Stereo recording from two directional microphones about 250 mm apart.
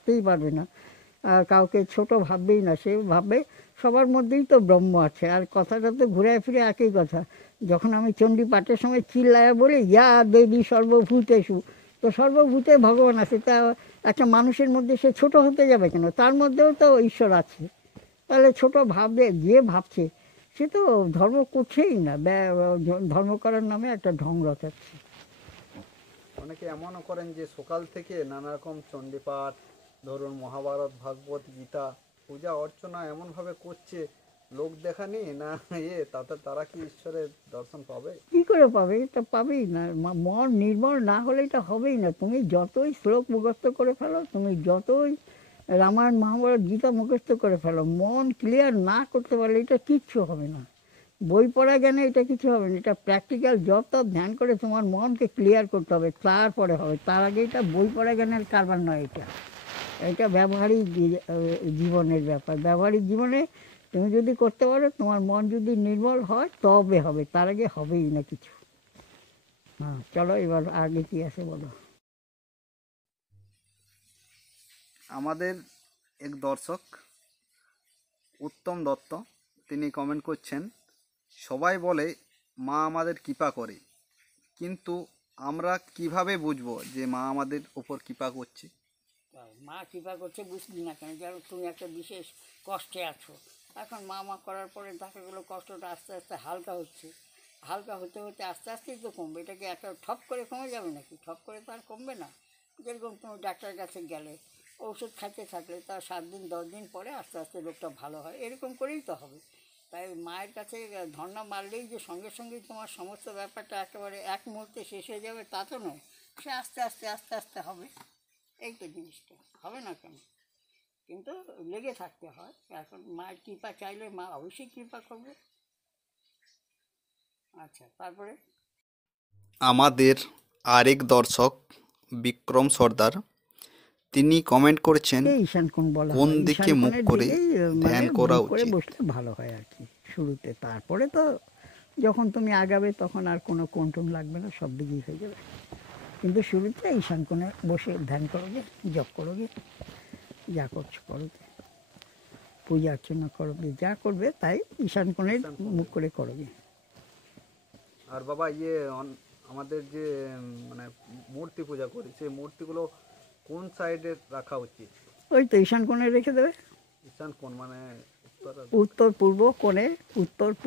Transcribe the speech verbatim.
থাকতেই পারবে না, আর কাউকে ছোট ভাববেই না। সে ভাববে সবার মধ্যেই তো ব্রহ্ম আছে। আর কথাটা তো ঘুরে ফিরে একই কথা। যখন আমি চণ্ডী পাঠের সময় চিল্লায়া বলি ইয়া দেবী সর্বভূতেষু, তো সর্বভূতে ভগবান আছে, তা একটা মানুষের মধ্যে সে ছোট হতে যাবে কেন? তার মধ্যেও তো ঈশ্বর আছে। তাহলে ছোট ভাববে, যে ভাবছে সে তো ধর্ম করছেই না, ধর্ম করার নামে একটা ঢং রচাচ্ছে। অনেকে এমনও করেন যে সকাল থেকে নানা রকম চণ্ডীপাঠ, ধরুন মহাভারত, ভাগবত, গীতা, পূজা অর্চনা এমনভাবে করছে লোক দেখা নেই না এ, তাতে তারা কি ঈশ্বরের দর্শন পাবে? কি করে পাবে? এটা পাবেই না। মন নির্মল না হলে এটা হবেই না। তুমি যতই শ্লোক মুখস্থ করে ফেলো, তুমি যতই রামায়ণ মহাভারত গীতা মুখস্থ করে ফেলো, মন ক্লিয়ার না করতে পারলে এটা কিচ্ছু হবে না। বই পড়া জ্ঞানে এটা কিছু হবে না। এটা প্র্যাকটিক্যাল জব তব ধ্যান করে তোমার মনকে ক্লিয়ার করতে হবে, তারপরে হবে। তার আগে এটা বই পড়া জ্ঞানের কারবার নয়। এটা এটা ব্যবহারিক জীবনের ব্যাপার। ব্যবহারিক জীবনে তুমি যদি করতে পারো, তোমার মন যদি নির্মল হয় তবে হবে, তার আগে হবেই না কিছু। হ্যাঁ, চলো এবার আগে কি আছে বলো। আমাদের এক দর্শক উত্তম দত্ত, তিনি কমেন্ট করছেন, সবাই বলে মা আমাদের কৃপা করে, কিন্তু আমরা কিভাবে বুঝবো যে মা আমাদের উপর কৃপা করছে? মা কৃপা করছে বুঝলি না কেন? যেন তুমি একটা বিশেষ কষ্টে আছো, এখন মা মা করার পরে দেখা গেলো কষ্টটা আস্তে আস্তে হালকা হচ্ছে, হালকা হতে হতে আস্তে আস্তেই তো কমবে। এটাকে একটা ঠপ করে কমে যাবে নাকি? ঠপ করে তো আর কমবে না। যেরকম তুমি ডাক্তারের কাছে গেলে ওষুধ খাইতে থাকলে তার সাত দিন দশ দিন পরে আস্তে আস্তে রোগটা ভালো হয়, এরকম করেই তো হবে। তাই মায়ের কাছে ধর্ণা মারলেই যে সঙ্গে সঙ্গেই তোমার সমস্ত ব্যাপারটা একেবারে এক মুহূর্তে শেষ হয়ে যাবে তা তো নয়। সে আস্তে আস্তে আস্তে আস্তে হবে, এই তো জিনিসটা হবে না কেন? কিন্তু লেগে থাকতে হয়। এখন মায়ের কৃপা চাইলে মা অবশ্যই কৃপা করবে। আচ্ছা, তারপরে আমাদের আরেক দর্শক বিক্রম সর্দার, তিনি কমেন্ট করেছেন, কোন দিকে মুখ করে ধ্যান করা উচিত? বসলে ভালো হয় আর কি শুরুতে, তারপরে তো যখন তুমি আগাবে তখন আর কোনো কোনটুন লাগবে না, সব দিকেই হয়ে যাবে। কিন্তু শুরুতে ঈশান কোণে বসে ধ্যান করোগে, জপ করোগে, যা করছো করোগে, পূজা অর্চনা করোগে, যা করবে তাই ঈশান কোণে মুখ করে করোগে। আর বাবা ইয়ে আমাদের যে মানে মূর্তি পূজা করি, সেই মূর্তিগুলো কোন সাইডে রাখা উচিত? ওই তো ঈশান কোণে রেখে দেবে। ঈশান কোণ মানে উত্তর পূর্ব কোণে, উত্তর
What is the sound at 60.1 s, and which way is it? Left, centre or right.
Speech, left.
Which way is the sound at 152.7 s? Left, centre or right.
Left.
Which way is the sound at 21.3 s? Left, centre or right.
Left.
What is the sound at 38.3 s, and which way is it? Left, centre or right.
Speech, left.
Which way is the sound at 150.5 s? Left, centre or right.
Left.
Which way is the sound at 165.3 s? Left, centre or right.
Left.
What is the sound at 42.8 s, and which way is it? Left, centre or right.
Speech, left.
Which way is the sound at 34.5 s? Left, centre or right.
Centre.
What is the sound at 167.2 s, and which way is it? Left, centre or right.
Speech, centre.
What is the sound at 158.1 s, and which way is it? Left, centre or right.
Speech, centre.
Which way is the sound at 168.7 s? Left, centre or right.
Left.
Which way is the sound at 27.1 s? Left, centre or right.
Centre.